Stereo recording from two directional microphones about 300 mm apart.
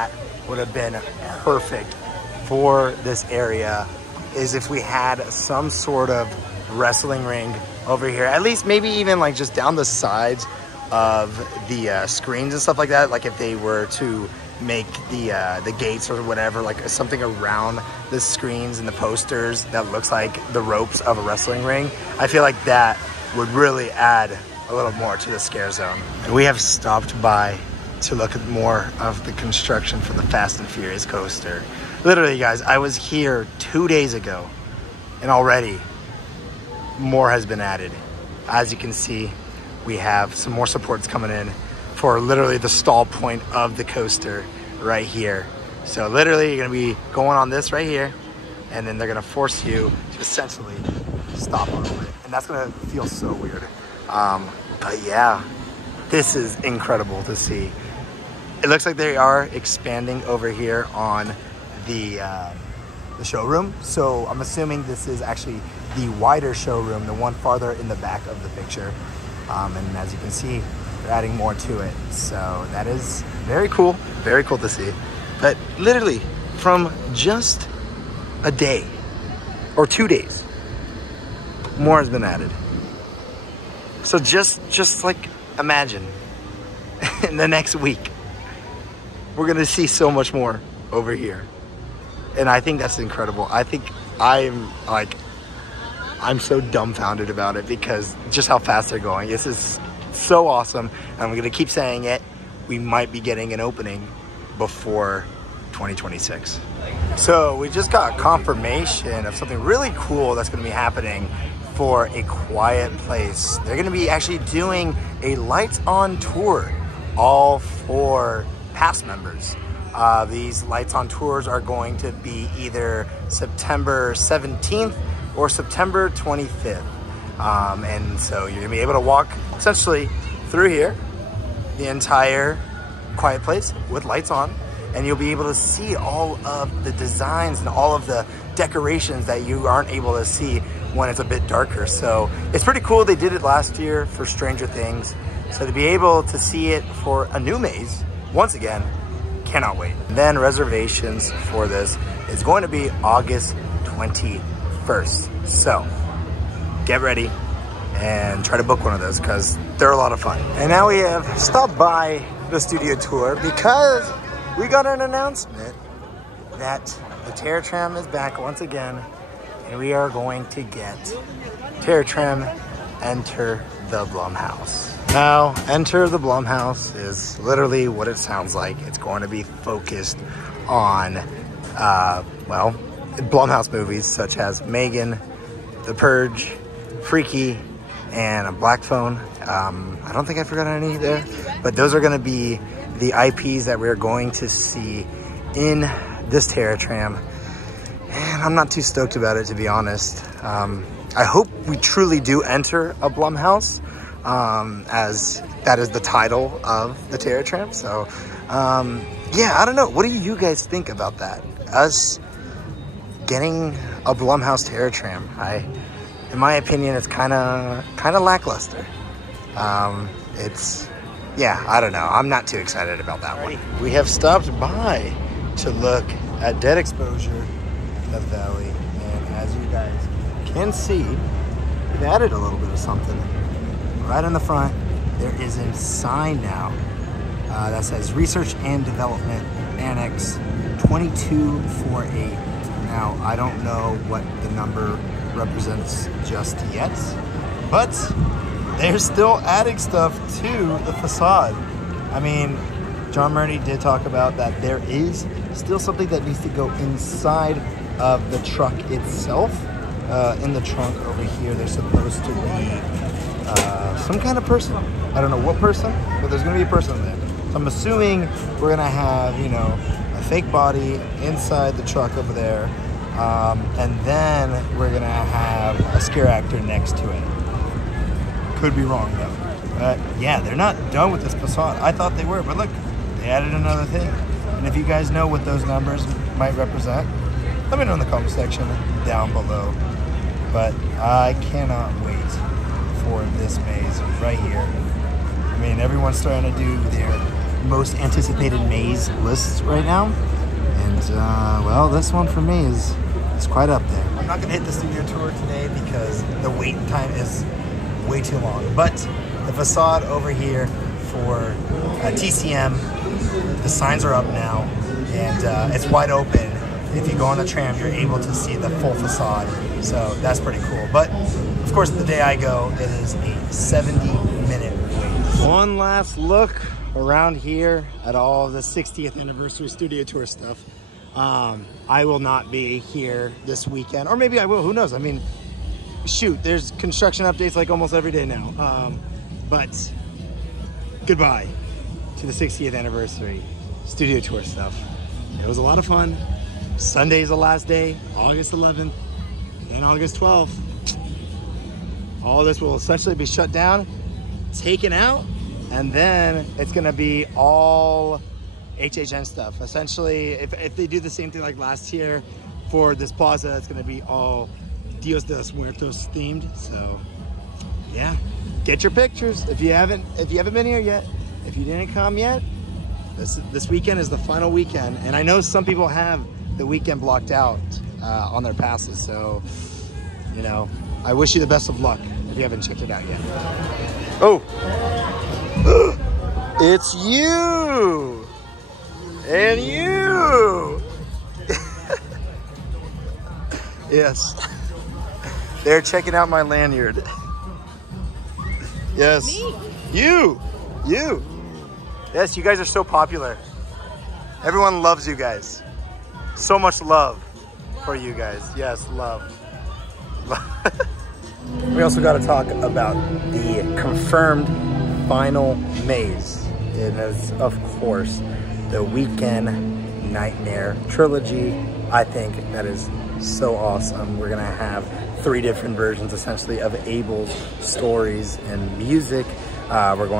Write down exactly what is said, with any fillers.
That would have been perfect for this area, is if we had some sort of wrestling ring over here, at least maybe even like just down the sides of the uh, screens and stuff like that. Like if they were to make the uh, the gates or whatever, like something around the screens and the posters that looks like the ropes of a wrestling ring, I feel like that would really add a little more to the scare zone. We have stopped by to look at more of the construction for the Fast and Furious coaster. Literally, guys, I was here two days ago and already more has been added. As you can see, we have some more supports coming in for literally the stall point of the coaster right here. So literally you're gonna be going on this right here, and then they're gonna force you to essentially stop on it. And that's gonna feel so weird. Um, but yeah, this is incredible to see. It looks like they are expanding over here on the, uh, the showroom. So I'm assuming this is actually the wider showroom, the one farther in the back of the picture. Um, and as you can see, they're adding more to it. So that is very cool, very cool to see. But literally from just a day or two days, more has been added. So just, just like imagine in the next week, we're gonna see so much more over here. And I think that's incredible. I think I'm like, I'm so dumbfounded about it because just how fast they're going. This is so awesome. And I'm gonna keep saying it. We might be getting an opening before twenty twenty-six. So we just got confirmation of something really cool that's gonna be happening for A Quiet Place. They're gonna be actually doing a lights on tour, all for pass members. Uh, these lights on tours are going to be either September seventeenth or September twenty-fifth. Um, and so you're gonna be able to walk essentially through here, the entire Quiet Place with lights on, and you'll be able to see all of the designs and all of the decorations that you aren't able to see when it's a bit darker. So it's pretty cool. They did it last year for Stranger Things. So to be able to see it for a new maze, once again, cannot wait. And then reservations for this is going to be August twenty-first. So get ready and try to book one of those because they're a lot of fun. And now we have stopped by the studio tour because we got an announcement that the Terror Tram is back once again, and we are going to get Terror Tram Enter the Blumhouse. Now, Enter the Blumhouse is literally what it sounds like. It's going to be focused on, uh, well, Blumhouse movies such as Megan, The Purge, Freaky, and Black Phone. Um, I don't think I forgot any there, but those are going to be the I Ps that we're going to see in this Terror Tram. And I'm not too stoked about it, to be honest. Um, I hope we truly do enter a Blumhouse, um, as that is the title of the Terror Tram. So, um, yeah, I don't know. What do you guys think about that? Us getting a Blumhouse Terror Tram. I, in my opinion, it's kind of kind of lackluster. Um, it's, yeah, I don't know. I'm not too excited about that one. We have stopped by to look at dead exposure in the valley. And as you guys can see, we've added a little bit of something. Right on the front, there is a sign now uh, that says Research and Development Annex twenty-two forty-eight. Now, I don't know what the number represents just yet, but they're still adding stuff to the facade. I mean, John Murney did talk about that there is still something that needs to go inside of the truck itself. Uh, in the trunk over here, there's supposed to be uh, some kind of person. I don't know what person, but there's gonna be a person there. So I'm assuming we're gonna have, you know, a fake body inside the truck over there. Um, and then we're gonna have a scare actor next to it. Could be wrong though. But yeah, they're not done with this facade. I thought they were, but look, they added another thing. And if you guys know what those numbers might represent, let me know in the comment section down below. But I cannot wait for this maze right here. I mean, everyone's starting to do their most anticipated maze lists right now. And uh, well, this one for me is, is quite up there. I'm not gonna hit the studio tour today because the wait time is way too long. But the facade over here for uh, T C M, the signs are up now and uh, it's wide open. If you go on the tram, you're able to see the full facade. So that's pretty cool. But of course, the day I go, it is a seventy minute wait. One last look around here at all of the sixtieth anniversary studio tour stuff. Um, I will not be here this weekend, or maybe I will, who knows? I mean, shoot, there's construction updates like almost every day now. Um, but goodbye to the sixtieth anniversary studio tour stuff. It was a lot of fun. Sunday's the last day, August eleventh and August twelfth. All this will essentially be shut down, taken out, and then it's gonna be all H H N stuff. Essentially, if, if they do the same thing like last year for this plaza, it's gonna be all Dios de los Muertos themed. So yeah, get your pictures. If you haven't, if you haven't been here yet, if you didn't come yet, this, this weekend is the final weekend. And I know some people have the weekend blocked out uh, on their passes. So, you know, I wish you the best of luck if you haven't checked it out yet. Oh, it's you and you. Yes, they're checking out my lanyard. Yes, me? you, you. Yes, you guys are so popular. Everyone loves you guys. So much love for you guys. Yes, love. We also got to talk about the confirmed final maze. It is, of course, the Weekend Nightmare trilogy. I think that is so awesome. We're going to have three different versions, essentially, of Abel's stories and music. Uh, we're going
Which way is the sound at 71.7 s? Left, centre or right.
Centre.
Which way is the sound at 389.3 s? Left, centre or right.
Centre.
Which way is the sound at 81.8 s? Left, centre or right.
Centre.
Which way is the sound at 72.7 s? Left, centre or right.
Centre.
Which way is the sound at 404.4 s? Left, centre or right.
Centre.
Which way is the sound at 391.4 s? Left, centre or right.
Centre.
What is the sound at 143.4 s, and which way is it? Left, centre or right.
Speech, centre.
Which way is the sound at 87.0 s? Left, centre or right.
Centre.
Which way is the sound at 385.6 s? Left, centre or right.
Centre.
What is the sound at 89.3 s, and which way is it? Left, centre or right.
Speech, centre.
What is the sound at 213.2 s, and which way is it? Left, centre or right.
Speech, centre.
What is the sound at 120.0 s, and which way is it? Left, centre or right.
Speech, centre.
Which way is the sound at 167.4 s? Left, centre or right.
Centre.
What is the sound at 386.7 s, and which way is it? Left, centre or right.
Speech, right.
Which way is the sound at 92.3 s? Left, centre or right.
Centre.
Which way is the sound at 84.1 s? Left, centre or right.
Centre.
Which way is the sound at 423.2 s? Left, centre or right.
Centre.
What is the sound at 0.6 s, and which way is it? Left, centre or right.
Speech, centre.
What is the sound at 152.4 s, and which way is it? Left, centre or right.
Speech, centre.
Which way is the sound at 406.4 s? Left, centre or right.
Centre.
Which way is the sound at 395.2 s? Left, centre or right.
Centre.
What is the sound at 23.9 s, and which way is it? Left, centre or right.
Speech, centre.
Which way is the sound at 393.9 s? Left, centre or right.
Right.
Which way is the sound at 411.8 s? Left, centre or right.
Centre.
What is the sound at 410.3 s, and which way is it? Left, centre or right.
Speech, centre.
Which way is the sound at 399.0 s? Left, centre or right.
Right.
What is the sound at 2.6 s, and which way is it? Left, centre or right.
Speech, centre.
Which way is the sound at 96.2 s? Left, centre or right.
Centre.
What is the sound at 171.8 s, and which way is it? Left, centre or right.
Speech, centre.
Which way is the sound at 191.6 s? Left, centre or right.
Centre.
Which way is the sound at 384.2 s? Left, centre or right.
Centre.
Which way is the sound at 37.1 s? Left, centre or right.
Centre.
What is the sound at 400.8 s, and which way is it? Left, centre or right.
Speech, centre.